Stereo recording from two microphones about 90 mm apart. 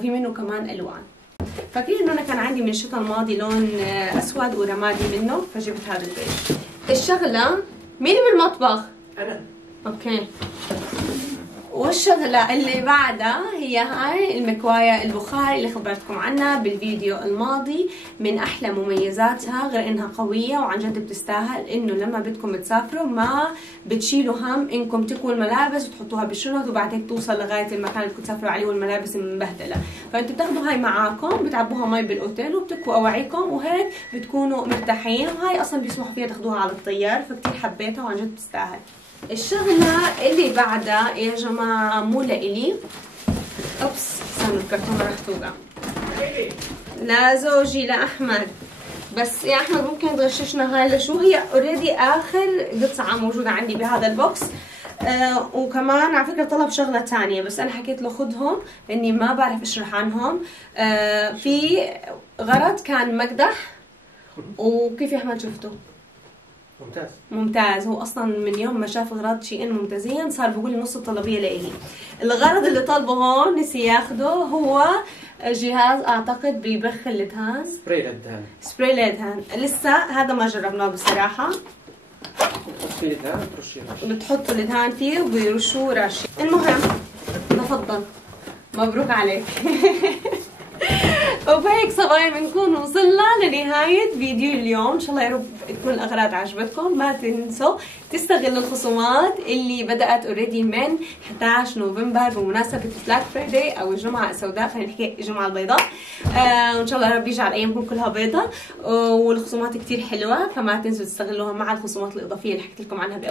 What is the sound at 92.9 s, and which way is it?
A woman's voice, 5° right (ahead or behind).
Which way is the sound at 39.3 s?
15° right (ahead or behind).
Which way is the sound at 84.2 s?
5° right (ahead or behind).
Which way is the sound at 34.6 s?
15° right (ahead or behind).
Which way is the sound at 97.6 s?
5° right (ahead or behind).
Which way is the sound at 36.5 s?
5° right (ahead or behind).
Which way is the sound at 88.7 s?
15° right (ahead or behind).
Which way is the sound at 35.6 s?
20° left (ahead or behind).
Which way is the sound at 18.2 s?
5° right (ahead or behind).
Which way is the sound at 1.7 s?
5° right (ahead or behind).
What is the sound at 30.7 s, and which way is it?
A woman's voice, 5° right (ahead or behind).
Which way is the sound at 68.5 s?
5° right (ahead or behind).